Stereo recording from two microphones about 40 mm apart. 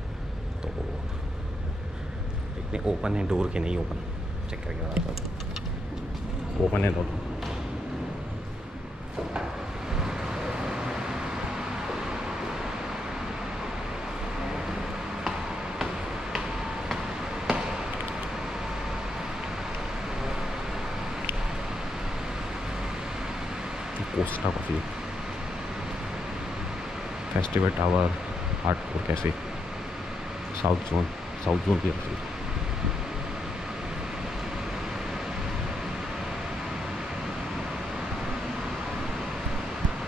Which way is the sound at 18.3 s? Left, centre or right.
Centre.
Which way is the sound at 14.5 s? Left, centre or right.
Centre.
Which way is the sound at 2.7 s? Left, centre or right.
Centre.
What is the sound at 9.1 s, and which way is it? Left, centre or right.
Vehicle, centre.